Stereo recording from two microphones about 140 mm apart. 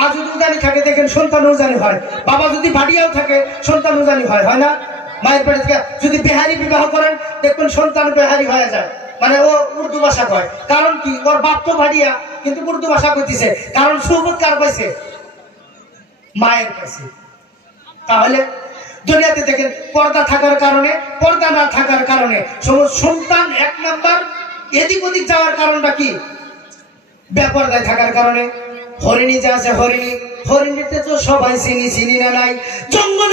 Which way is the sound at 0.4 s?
45° left (ahead or behind).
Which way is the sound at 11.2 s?
45° left (ahead or behind).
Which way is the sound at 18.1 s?
45° left (ahead or behind).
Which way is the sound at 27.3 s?
45° left (ahead or behind).